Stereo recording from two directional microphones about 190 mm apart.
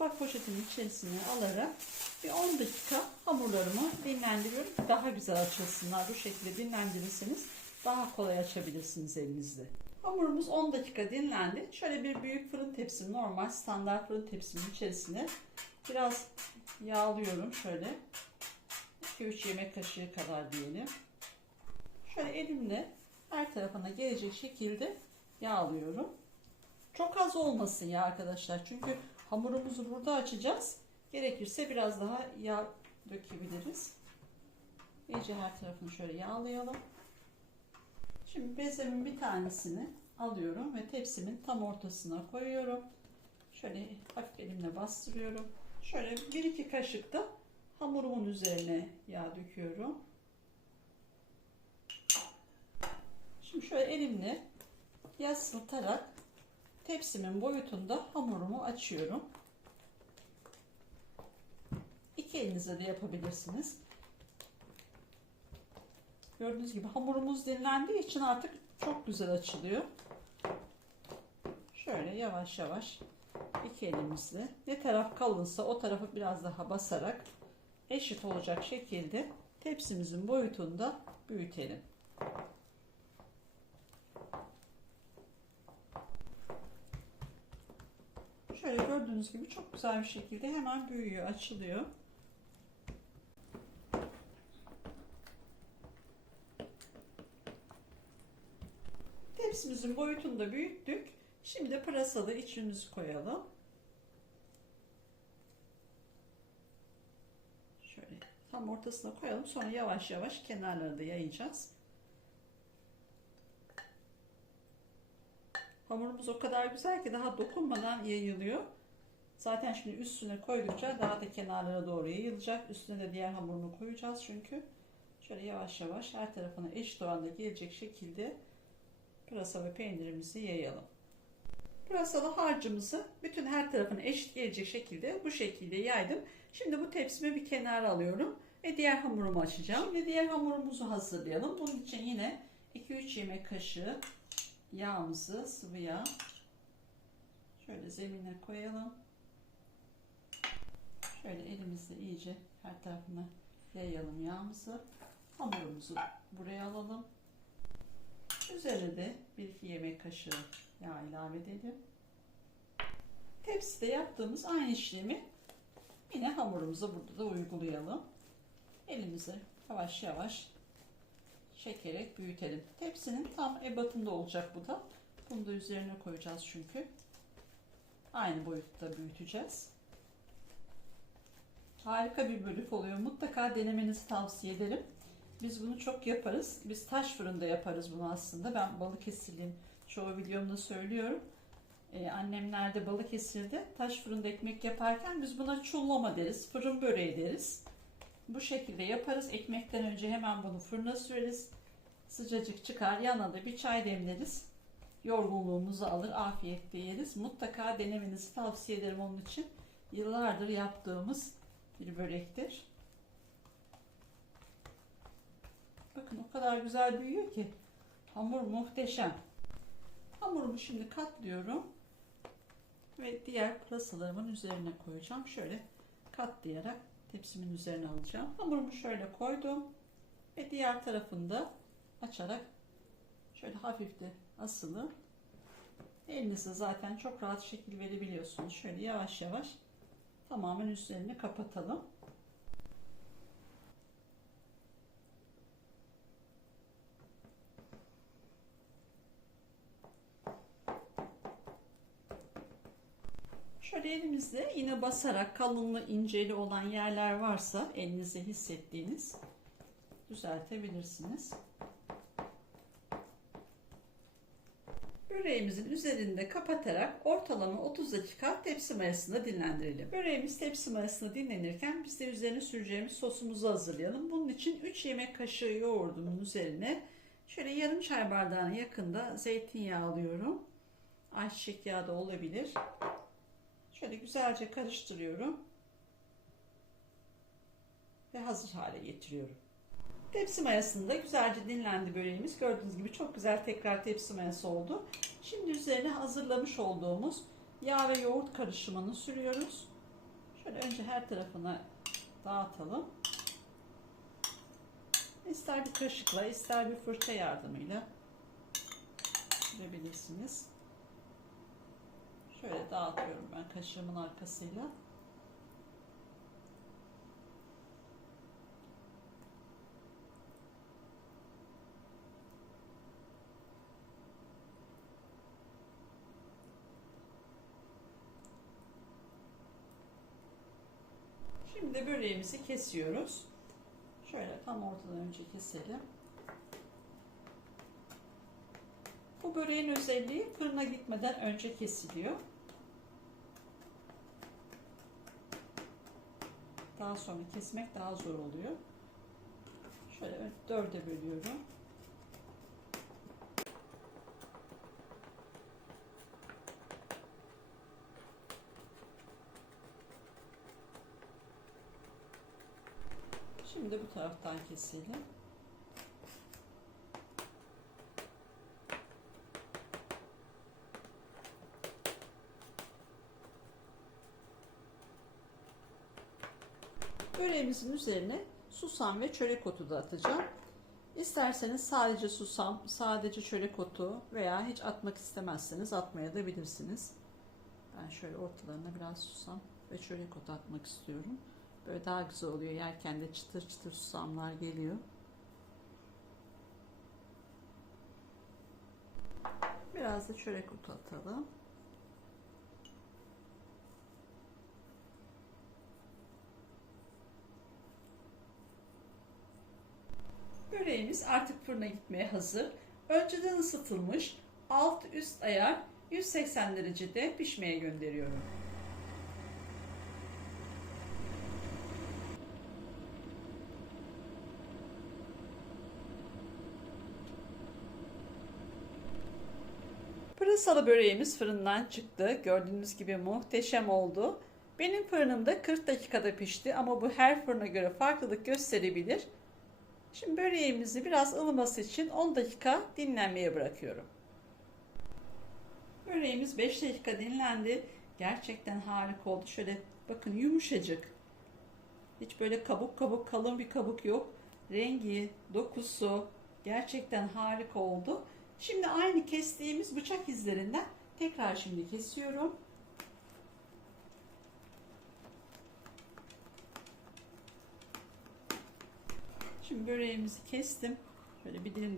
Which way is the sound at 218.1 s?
30° right (ahead or behind).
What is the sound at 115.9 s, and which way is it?
Speech, 40° right (ahead or behind).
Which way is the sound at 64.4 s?
15° right (ahead or behind).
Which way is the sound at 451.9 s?
40° right (ahead or behind).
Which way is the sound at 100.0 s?
40° right (ahead or behind).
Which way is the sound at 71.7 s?
30° right (ahead or behind).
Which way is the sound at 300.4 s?
35° right (ahead or behind).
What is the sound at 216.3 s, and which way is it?
A man's voice, 25° right (ahead or behind).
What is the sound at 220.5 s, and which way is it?
Speech, 35° right (ahead or behind).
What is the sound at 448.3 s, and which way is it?
Speech, 45° right (ahead or behind).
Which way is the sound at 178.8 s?
30° right (ahead or behind).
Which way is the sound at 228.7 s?
35° right (ahead or behind).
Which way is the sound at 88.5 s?
25° right (ahead or behind).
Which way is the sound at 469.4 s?
40° right (ahead or behind).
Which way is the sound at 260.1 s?
35° right (ahead or behind).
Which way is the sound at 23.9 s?
25° right (ahead or behind).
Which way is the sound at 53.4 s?
30° right (ahead or behind).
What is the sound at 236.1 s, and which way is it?
A woman's voice, 30° right (ahead or behind).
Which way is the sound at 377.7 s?
25° left (ahead or behind).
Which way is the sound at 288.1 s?
35° right (ahead or behind).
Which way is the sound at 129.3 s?
40° right (ahead or behind).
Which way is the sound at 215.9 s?
30° right (ahead or behind).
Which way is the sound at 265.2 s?
50° right (ahead or behind).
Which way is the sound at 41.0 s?
30° right (ahead or behind).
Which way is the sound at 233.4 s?
25° right (ahead or behind).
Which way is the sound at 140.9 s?
35° right (ahead or behind).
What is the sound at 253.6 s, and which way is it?
A woman's voice, 35° right (ahead or behind).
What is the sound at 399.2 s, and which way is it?
Speech, 15° left (ahead or behind).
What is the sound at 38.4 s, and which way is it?
A woman's voice, 40° right (ahead or behind).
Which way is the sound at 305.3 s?
35° right (ahead or behind).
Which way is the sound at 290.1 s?
40° right (ahead or behind).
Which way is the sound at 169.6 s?
25° right (ahead or behind).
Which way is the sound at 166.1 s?
30° right (ahead or behind).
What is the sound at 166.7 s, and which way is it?
Speech, 30° right (ahead or behind).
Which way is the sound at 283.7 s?
35° right (ahead or behind).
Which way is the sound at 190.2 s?
30° right (ahead or behind).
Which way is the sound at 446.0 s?
40° right (ahead or behind).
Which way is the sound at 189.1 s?
30° right (ahead or behind).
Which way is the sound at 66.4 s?
30° right (ahead or behind).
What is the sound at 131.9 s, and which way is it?
A woman's voice, 50° right (ahead or behind).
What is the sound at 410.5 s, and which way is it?
A woman's voice, 55° right (ahead or behind).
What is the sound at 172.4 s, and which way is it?
Speech, 25° right (ahead or behind).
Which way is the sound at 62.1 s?
25° right (ahead or behind).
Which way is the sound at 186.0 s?
30° right (ahead or behind).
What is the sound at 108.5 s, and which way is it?
Speech, 40° right (ahead or behind).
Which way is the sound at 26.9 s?
35° right (ahead or behind).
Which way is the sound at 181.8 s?
25° right (ahead or behind).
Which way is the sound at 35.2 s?
30° right (ahead or behind).